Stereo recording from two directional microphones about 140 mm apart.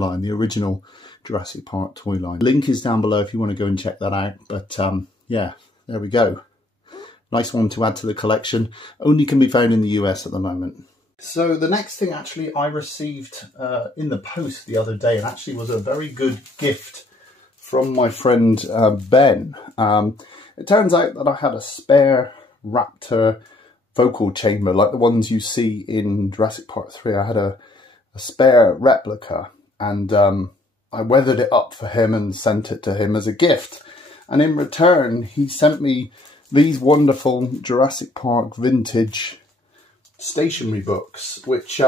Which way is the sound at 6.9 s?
30° left (ahead or behind).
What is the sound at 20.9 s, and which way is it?
Speech, 35° left (ahead or behind).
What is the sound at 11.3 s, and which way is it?
Speech, 65° left (ahead or behind).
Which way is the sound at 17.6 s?
50° left (ahead or behind).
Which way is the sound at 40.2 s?
55° left (ahead or behind).